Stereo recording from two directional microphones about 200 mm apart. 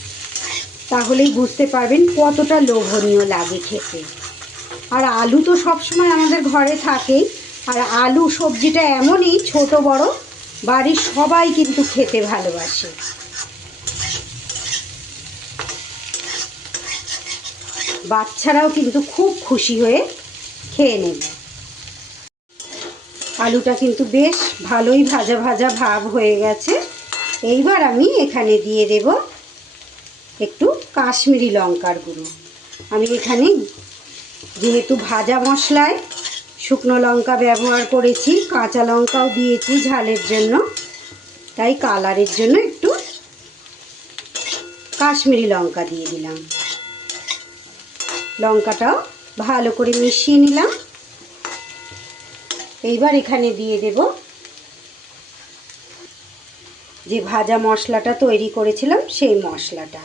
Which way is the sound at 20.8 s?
10° left (ahead or behind).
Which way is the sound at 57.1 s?
5° right (ahead or behind).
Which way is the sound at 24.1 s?
10° right (ahead or behind).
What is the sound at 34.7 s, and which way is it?
Speech, 10° right (ahead or behind).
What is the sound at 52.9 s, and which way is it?
Speech, 15° right (ahead or behind).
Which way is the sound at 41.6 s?
10° right (ahead or behind).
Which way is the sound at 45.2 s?
10° right (ahead or behind).